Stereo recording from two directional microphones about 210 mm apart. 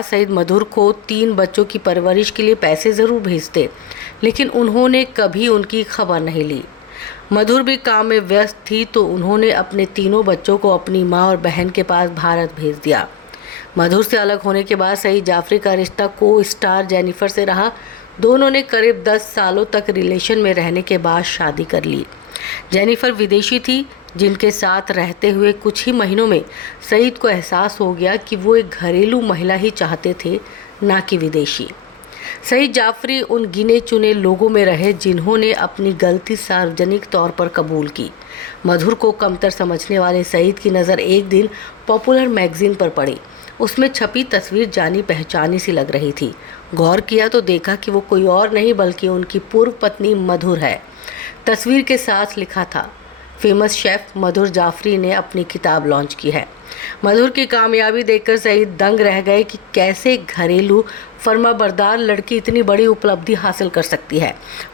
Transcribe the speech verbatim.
सईद मधुर को तीन बच्चों की परवरिश के लिए पैसे ज़रूर भेजते, लेकिन उन्होंने कभी उनकी खबर नहीं ली। मधुर भी काम में व्यस्त थी तो उन्होंने अपने तीनों बच्चों को अपनी मां और बहन के पास भारत भेज दिया। मधुर से अलग होने के बाद सईद जाफरी का रिश्ता को स्टार जेनिफर से रहा। दोनों ने करीब दस सालों तक रिलेशन में रहने के बाद शादी कर ली। जेनिफर विदेशी थी, जिनके साथ रहते हुए कुछ ही महीनों में सईद को एहसास हो गया कि वो एक घरेलू महिला ही चाहते थे, ना कि विदेशी। सईद जाफरी उन गिने चुने लोगों में रहे जिन्होंने अपनी गलती सार्वजनिक तौर पर कबूल की। मधुर को कमतर समझने वाले सईद की नज़र एक दिन पॉपुलर मैगजीन पर पड़ी। उसमें छपी तस्वीर जानी पहचानी सी लग रही थी। गौर किया तो देखा कि वो कोई और नहीं बल्कि उनकी पूर्व पत्नी मधुर है। तस्वीर के साथ लिखा था, फेमस शेफ मधुर जाफरी ने अपनी किताब लॉन्च की है। मधुर की कामयाबी देखकर सईद दंग रह गए कि कैसे घरेलू फर्माबरदार लड़की इतनी बड़ी उपलब्धि हासिल कर सकती है।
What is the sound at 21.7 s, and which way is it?
Speech, 50° left (ahead or behind).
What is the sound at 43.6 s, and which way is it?
A woman's voice, 45° left (ahead or behind).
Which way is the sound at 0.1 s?
45° left (ahead or behind).